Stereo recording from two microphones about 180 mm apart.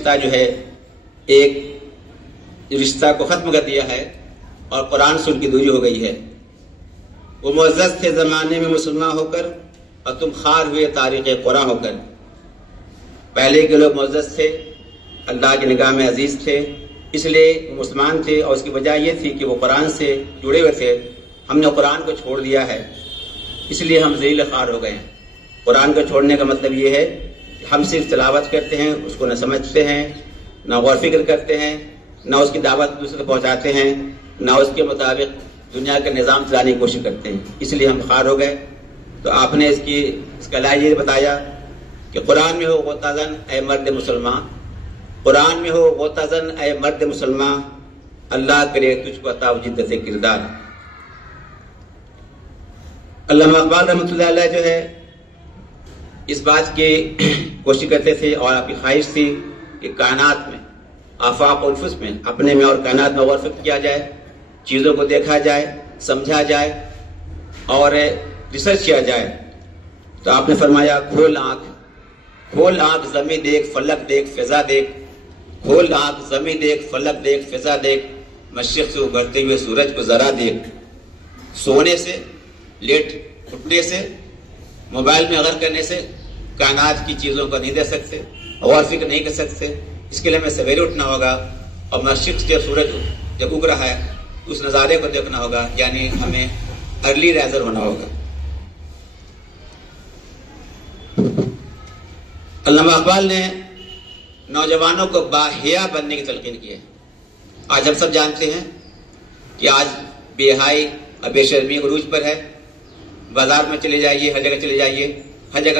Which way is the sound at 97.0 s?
20° right (ahead or behind).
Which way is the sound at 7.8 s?
Centre (ahead or behind).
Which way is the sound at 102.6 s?
25° right (ahead or behind).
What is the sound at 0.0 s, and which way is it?
A man's voice, 25° right (ahead or behind).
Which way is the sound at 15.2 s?
Centre (ahead or behind).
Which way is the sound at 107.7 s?
25° right (ahead or behind).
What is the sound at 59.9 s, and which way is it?
A man's voice, 25° right (ahead or behind).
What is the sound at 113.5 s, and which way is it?
A man's voice, 25° right (ahead or behind).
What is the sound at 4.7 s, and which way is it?
A man's voice, 25° right (ahead or behind).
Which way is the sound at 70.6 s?
Centre (ahead or behind).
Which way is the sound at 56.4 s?
25° right (ahead or behind).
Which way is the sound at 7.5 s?
25° right (ahead or behind).